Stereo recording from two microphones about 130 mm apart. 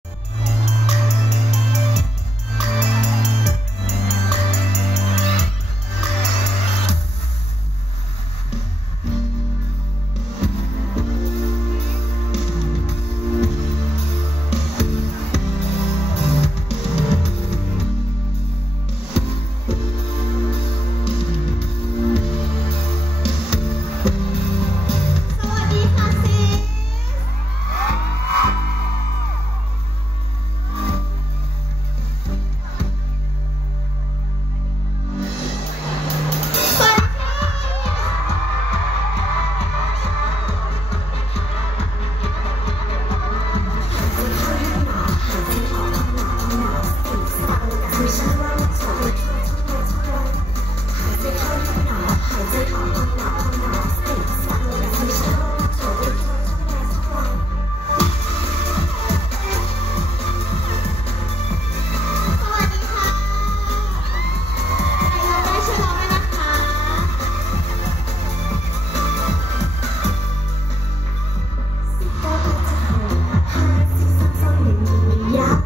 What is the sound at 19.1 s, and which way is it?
Music, 50° left (ahead or behind).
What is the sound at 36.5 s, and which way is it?
Music, 50° left (ahead or behind).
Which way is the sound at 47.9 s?
55° left (ahead or behind).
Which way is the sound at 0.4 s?
55° left (ahead or behind).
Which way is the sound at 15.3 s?
50° left (ahead or behind).